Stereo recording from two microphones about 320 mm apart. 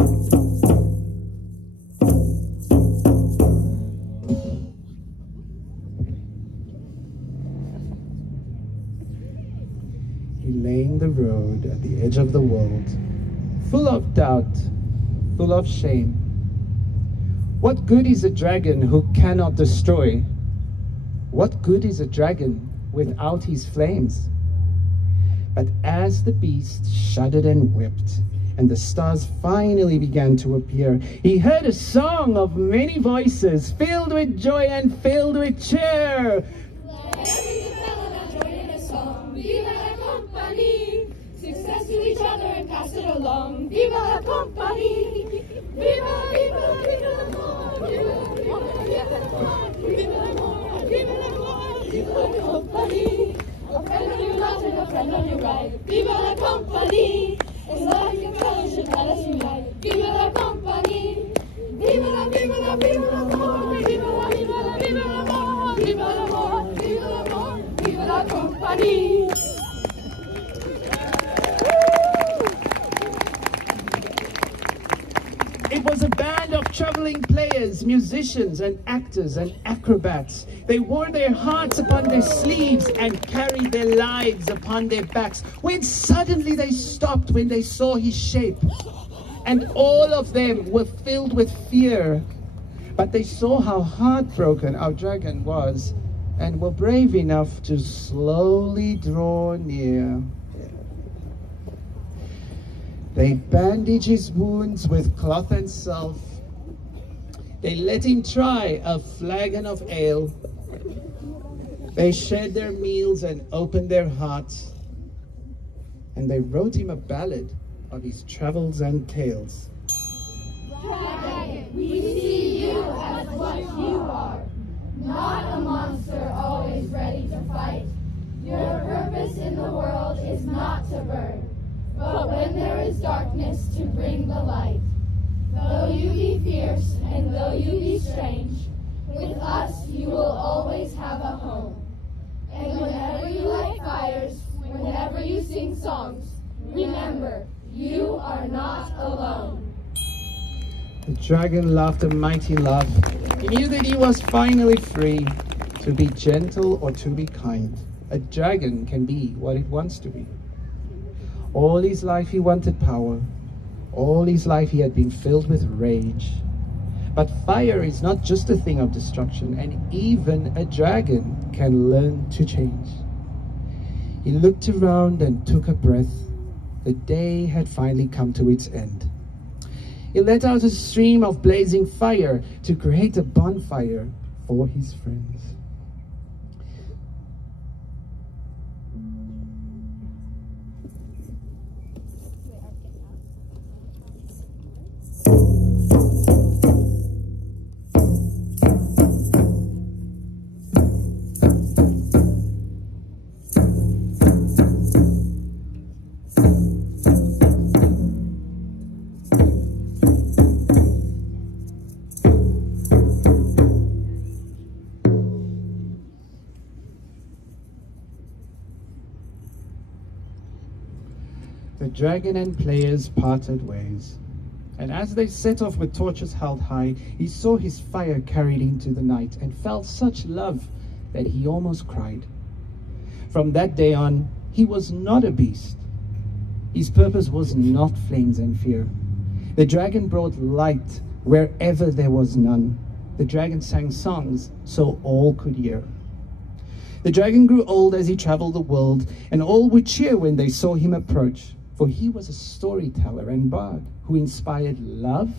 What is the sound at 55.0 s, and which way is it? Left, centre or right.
Child singing, left.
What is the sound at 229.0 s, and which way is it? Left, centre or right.
Speech, centre.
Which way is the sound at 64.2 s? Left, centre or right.
Centre.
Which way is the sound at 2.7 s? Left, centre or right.
Left.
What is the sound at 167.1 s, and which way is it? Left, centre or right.
Speech, centre.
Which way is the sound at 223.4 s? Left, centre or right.
Centre.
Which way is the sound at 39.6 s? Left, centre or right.
Left.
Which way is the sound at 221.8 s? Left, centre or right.
Centre.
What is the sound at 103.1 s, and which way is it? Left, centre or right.
Speech, centre.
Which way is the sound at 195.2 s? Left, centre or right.
Left.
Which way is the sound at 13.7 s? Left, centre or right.
Centre.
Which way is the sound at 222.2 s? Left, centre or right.
Centre.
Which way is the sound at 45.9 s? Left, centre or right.
Left.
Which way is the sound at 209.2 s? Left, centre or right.
Left.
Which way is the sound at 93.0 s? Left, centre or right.
Centre.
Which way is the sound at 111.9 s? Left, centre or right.
Centre.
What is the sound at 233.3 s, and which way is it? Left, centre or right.
A man's voice, centre.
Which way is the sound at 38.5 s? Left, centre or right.
Left.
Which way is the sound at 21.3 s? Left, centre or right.
Centre.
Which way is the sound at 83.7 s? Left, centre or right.
Centre.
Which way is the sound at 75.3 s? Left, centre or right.
Centre.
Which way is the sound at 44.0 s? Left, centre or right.
Centre.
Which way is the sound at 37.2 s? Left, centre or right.
Left.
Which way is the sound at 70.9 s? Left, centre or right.
Right.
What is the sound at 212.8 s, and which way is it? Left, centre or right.
Music, left.